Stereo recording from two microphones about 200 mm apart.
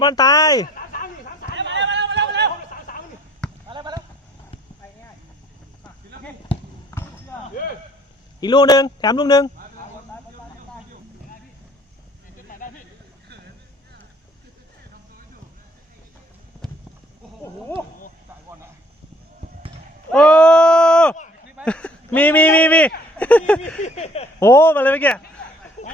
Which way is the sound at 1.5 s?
65° right (ahead or behind).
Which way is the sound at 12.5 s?
40° left (ahead or behind).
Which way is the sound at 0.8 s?
45° left (ahead or behind).